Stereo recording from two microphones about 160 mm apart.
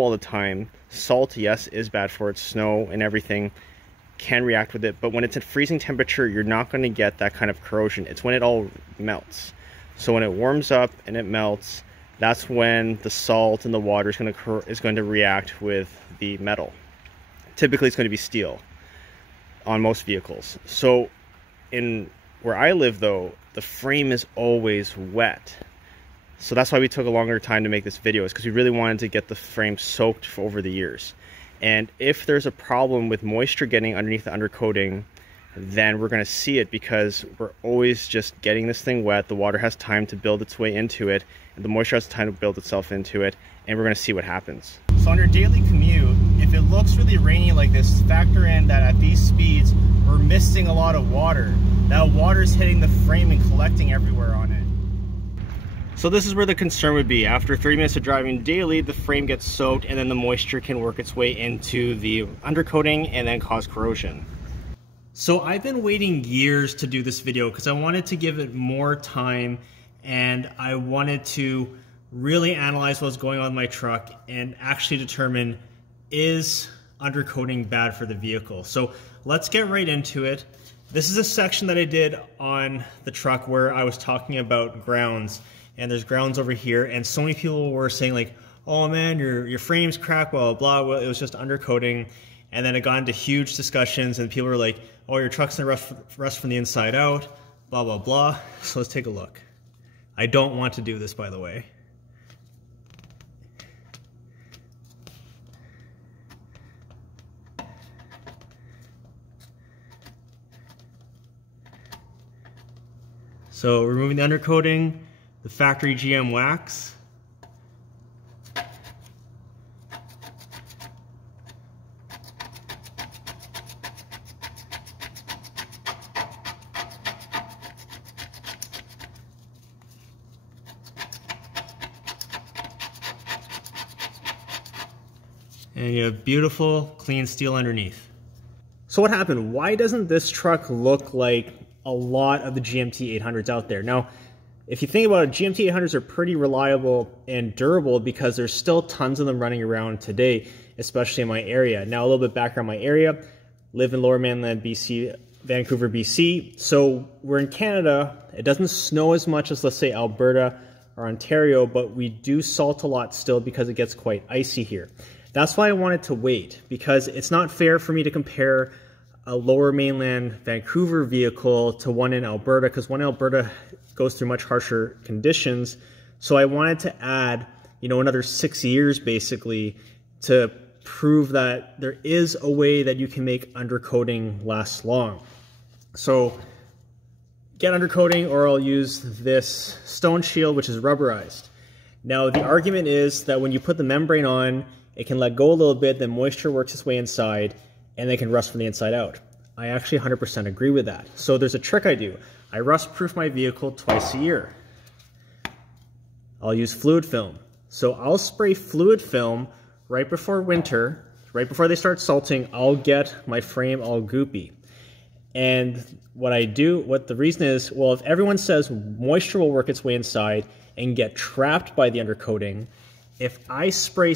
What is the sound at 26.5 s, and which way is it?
Speech, 15° left (ahead or behind).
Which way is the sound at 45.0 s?
15° right (ahead or behind).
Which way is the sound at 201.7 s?
15° right (ahead or behind).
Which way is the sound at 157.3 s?
10° right (ahead or behind).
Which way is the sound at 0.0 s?
15° left (ahead or behind).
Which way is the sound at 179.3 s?
20° right (ahead or behind).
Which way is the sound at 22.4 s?
10° left (ahead or behind).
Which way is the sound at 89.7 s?
85° left.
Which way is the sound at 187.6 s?
25° right (ahead or behind).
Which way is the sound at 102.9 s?
45° left (ahead or behind).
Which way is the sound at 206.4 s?
15° right (ahead or behind).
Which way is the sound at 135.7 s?
55° left (ahead or behind).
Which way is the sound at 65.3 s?
70° left (ahead or behind).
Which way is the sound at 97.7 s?
90° left.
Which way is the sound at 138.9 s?
10° right (ahead or behind).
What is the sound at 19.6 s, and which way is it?
Speech, 10° left (ahead or behind).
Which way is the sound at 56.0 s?
15° left (ahead or behind).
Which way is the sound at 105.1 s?
50° left (ahead or behind).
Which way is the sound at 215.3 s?
10° right (ahead or behind).